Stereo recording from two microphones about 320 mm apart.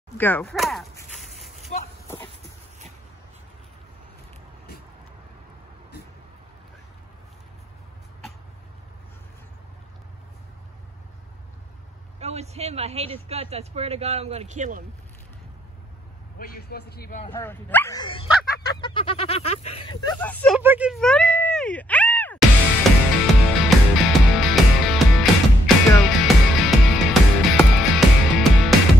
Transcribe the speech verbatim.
Go. Crap. Oh, it's him. I hate his guts. I swear to God, I'm going to kill him. Well, you're supposed to keep on her. This is so fucking funny. Ah!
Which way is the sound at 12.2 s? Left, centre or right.
Centre.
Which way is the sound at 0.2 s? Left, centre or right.
Centre.